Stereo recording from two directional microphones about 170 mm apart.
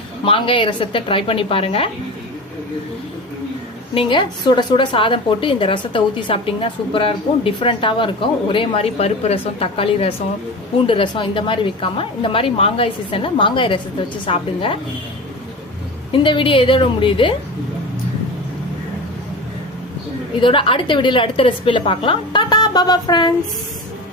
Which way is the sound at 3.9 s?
25° left (ahead or behind).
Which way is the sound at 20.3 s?
30° left (ahead or behind).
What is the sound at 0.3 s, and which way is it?
A woman's voice, 30° left (ahead or behind).